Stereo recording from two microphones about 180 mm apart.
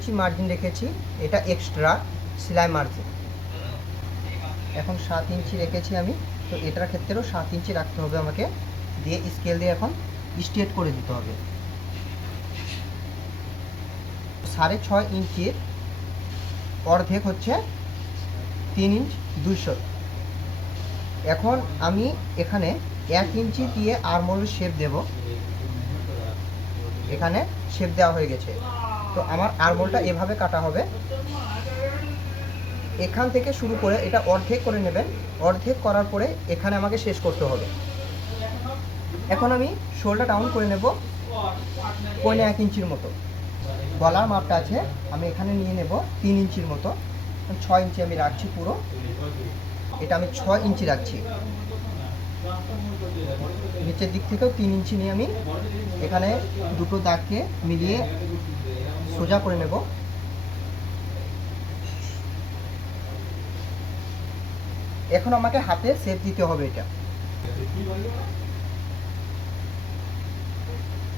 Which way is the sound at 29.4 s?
10° left (ahead or behind).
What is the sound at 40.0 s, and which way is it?
Speech, 15° left (ahead or behind).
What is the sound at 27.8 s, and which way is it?
Speech, 10° left (ahead or behind).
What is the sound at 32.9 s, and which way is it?
Speech, 5° left (ahead or behind).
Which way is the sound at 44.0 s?
10° left (ahead or behind).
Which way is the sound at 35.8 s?
10° left (ahead or behind).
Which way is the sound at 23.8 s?
5° left (ahead or behind).